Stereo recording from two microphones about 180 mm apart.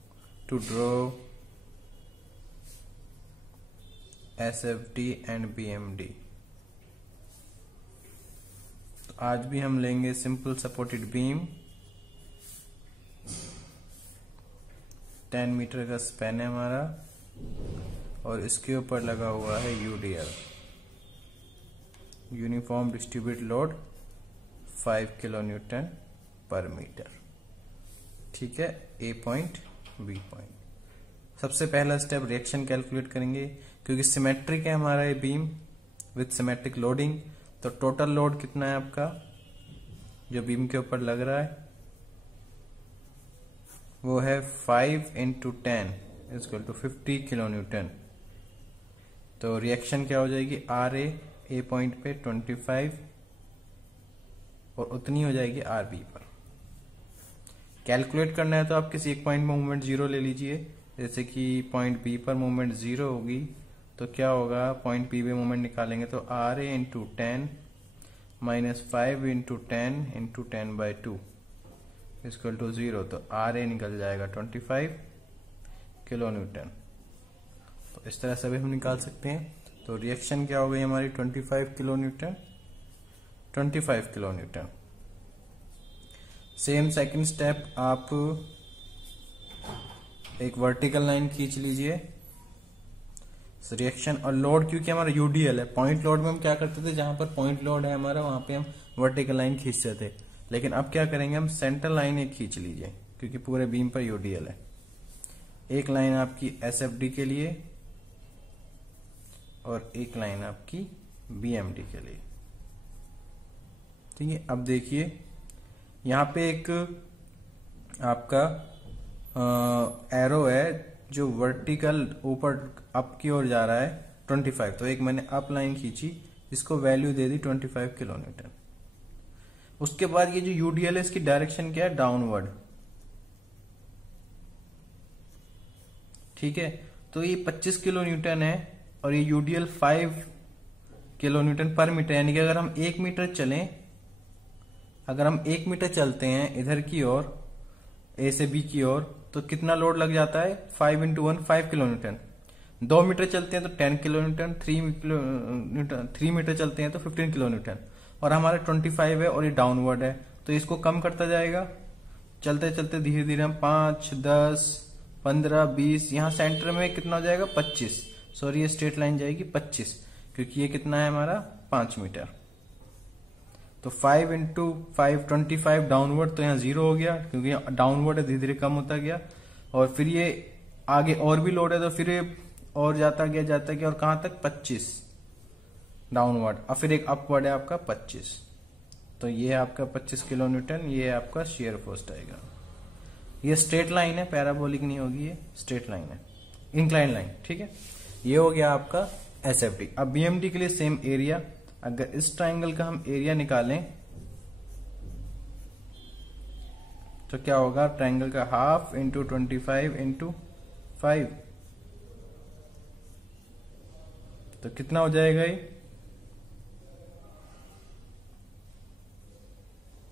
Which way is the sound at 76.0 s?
5° right (ahead or behind).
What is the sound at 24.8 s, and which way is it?
Speech, 10° right (ahead or behind).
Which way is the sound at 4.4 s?
15° right (ahead or behind).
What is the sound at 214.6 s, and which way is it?
Speech, 10° right (ahead or behind).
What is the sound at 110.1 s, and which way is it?
Speech, 10° right (ahead or behind).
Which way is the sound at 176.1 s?
10° right (ahead or behind).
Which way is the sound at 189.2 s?
5° right (ahead or behind).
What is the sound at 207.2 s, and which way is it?
Speech, 10° right (ahead or behind).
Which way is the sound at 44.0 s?
10° right (ahead or behind).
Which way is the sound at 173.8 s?
10° right (ahead or behind).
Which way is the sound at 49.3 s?
10° right (ahead or behind).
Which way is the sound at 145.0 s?
10° right (ahead or behind).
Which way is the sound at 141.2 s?
5° right (ahead or behind).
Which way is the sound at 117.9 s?
10° right (ahead or behind).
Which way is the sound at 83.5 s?
10° right (ahead or behind).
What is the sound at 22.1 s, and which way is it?
Speech, 10° right (ahead or behind).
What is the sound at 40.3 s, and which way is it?
Speech, 10° right (ahead or behind).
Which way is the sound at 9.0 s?
15° right (ahead or behind).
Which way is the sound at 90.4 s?
10° right (ahead or behind).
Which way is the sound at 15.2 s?
10° right (ahead or behind).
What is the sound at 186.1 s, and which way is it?
Speech, 5° right (ahead or behind).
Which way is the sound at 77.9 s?
5° right (ahead or behind).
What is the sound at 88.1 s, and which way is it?
Speech, 15° right (ahead or behind).